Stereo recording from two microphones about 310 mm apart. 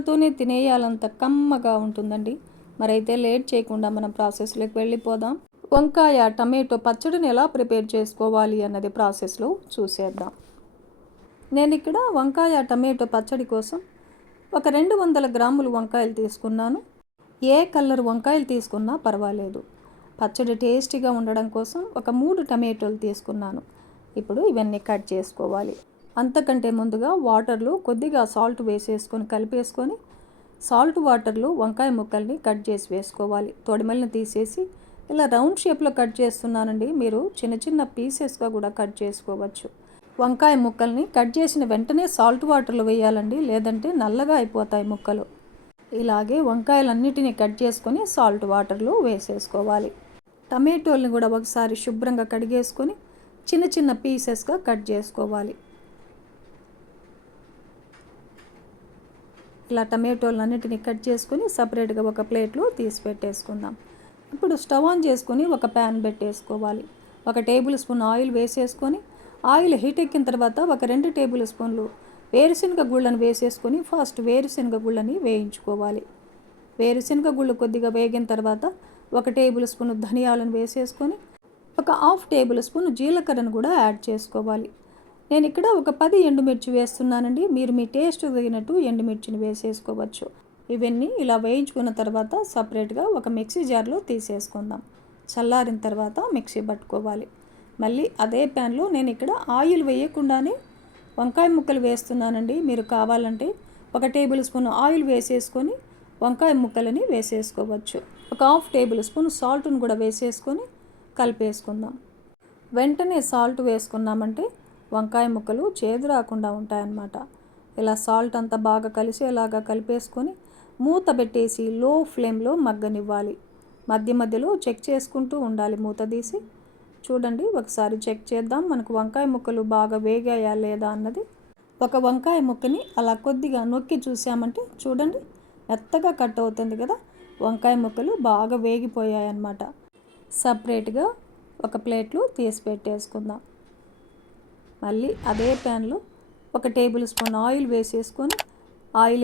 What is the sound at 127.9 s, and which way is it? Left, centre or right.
Speech, centre.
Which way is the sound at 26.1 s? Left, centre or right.
Left.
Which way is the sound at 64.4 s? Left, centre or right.
Left.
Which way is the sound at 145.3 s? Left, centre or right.
Centre.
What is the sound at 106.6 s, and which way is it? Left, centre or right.
Speech, left.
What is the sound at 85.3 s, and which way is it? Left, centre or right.
Speech, left.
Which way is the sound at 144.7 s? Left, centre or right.
Centre.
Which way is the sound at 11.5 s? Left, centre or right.
Centre.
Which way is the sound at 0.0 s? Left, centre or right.
Left.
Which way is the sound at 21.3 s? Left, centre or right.
Centre.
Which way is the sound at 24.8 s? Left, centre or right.
Centre.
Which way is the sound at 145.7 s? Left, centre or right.
Centre.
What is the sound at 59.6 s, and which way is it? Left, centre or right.
A woman's voice, centre.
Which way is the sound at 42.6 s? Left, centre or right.
Centre.